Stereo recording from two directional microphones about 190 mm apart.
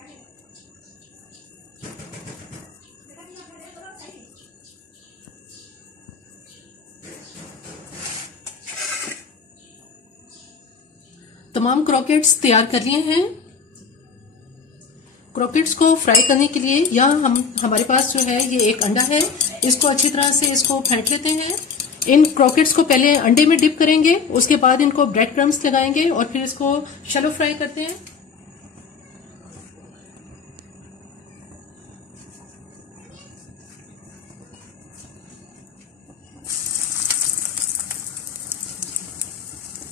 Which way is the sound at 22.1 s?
45° left (ahead or behind).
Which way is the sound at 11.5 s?
35° left (ahead or behind).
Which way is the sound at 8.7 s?
Centre (ahead or behind).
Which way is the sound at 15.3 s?
40° left (ahead or behind).